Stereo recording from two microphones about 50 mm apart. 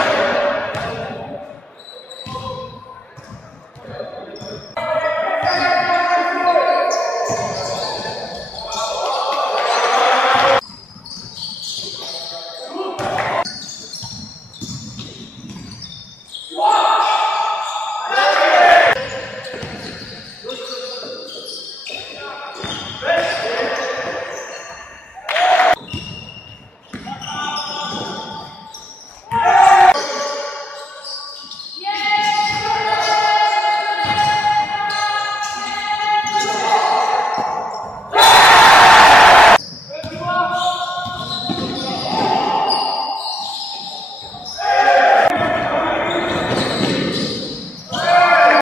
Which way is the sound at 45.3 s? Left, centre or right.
Left.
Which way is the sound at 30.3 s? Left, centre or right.
Centre.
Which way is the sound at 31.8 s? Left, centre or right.
Left.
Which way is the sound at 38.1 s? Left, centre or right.
Left.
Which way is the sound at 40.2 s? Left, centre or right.
Left.